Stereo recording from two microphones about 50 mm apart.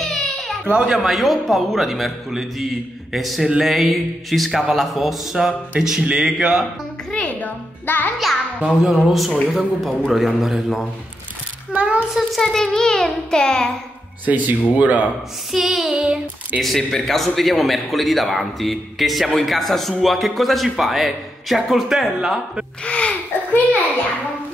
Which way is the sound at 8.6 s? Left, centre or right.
Centre.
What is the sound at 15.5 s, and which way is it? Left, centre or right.
Music, centre.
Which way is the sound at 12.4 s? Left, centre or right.
Centre.